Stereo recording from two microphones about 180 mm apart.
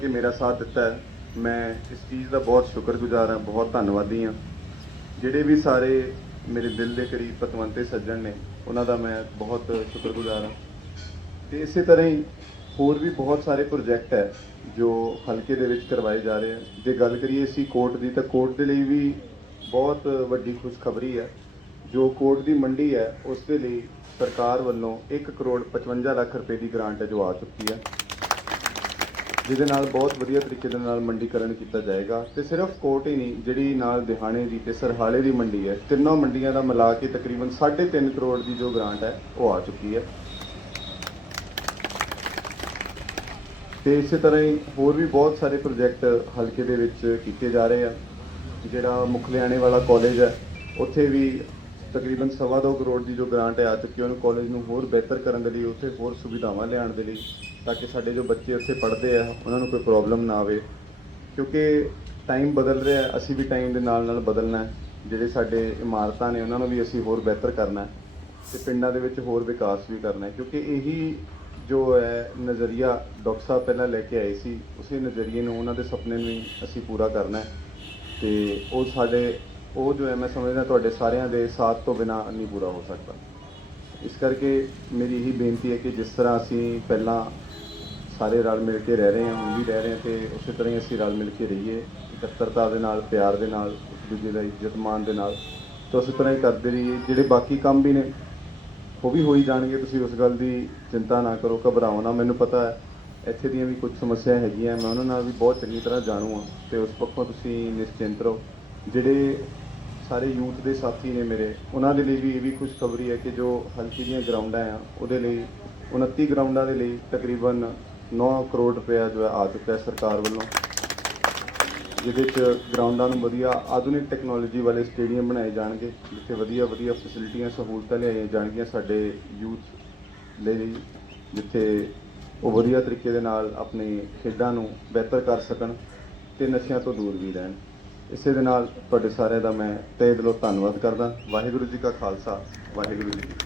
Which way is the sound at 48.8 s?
25° right (ahead or behind).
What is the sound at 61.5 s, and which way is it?
A man's voice, 20° right (ahead or behind).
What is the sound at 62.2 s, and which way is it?
A man's voice, 35° right (ahead or behind).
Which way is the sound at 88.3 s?
20° right (ahead or behind).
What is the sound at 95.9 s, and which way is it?
Speech, 20° right (ahead or behind).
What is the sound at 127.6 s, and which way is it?
Speech, 20° right (ahead or behind).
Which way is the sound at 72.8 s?
20° right (ahead or behind).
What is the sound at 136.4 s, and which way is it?
Speech, 25° right (ahead or behind).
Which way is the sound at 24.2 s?
10° right (ahead or behind).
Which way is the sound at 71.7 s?
20° right (ahead or behind).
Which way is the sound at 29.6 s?
30° right (ahead or behind).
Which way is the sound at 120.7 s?
15° left (ahead or behind).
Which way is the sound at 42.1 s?
45° right (ahead or behind).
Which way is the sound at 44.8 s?
15° right (ahead or behind).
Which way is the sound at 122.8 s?
20° right (ahead or behind).